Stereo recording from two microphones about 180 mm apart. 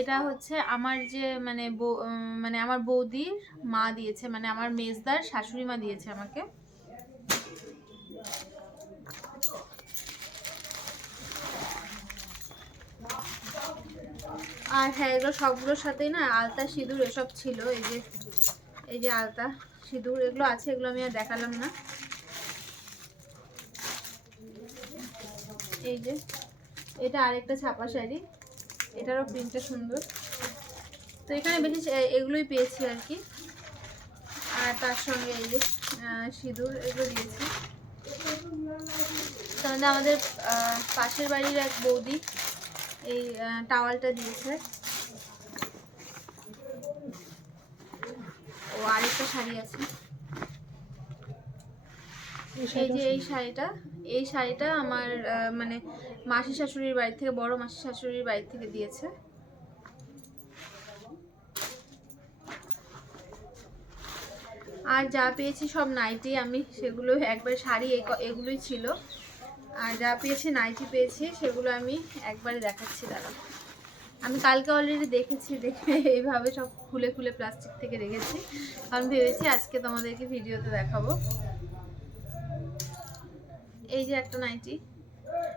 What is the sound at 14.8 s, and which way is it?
A woman's voice, centre (ahead or behind).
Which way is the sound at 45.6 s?
5° right (ahead or behind).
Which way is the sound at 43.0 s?
Centre (ahead or behind).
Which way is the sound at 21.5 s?
15° right (ahead or behind).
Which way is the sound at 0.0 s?
Centre (ahead or behind).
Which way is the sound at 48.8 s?
Centre (ahead or behind).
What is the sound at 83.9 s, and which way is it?
A woman's voice, centre (ahead or behind).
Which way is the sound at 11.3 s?
20° right (ahead or behind).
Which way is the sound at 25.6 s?
15° right (ahead or behind).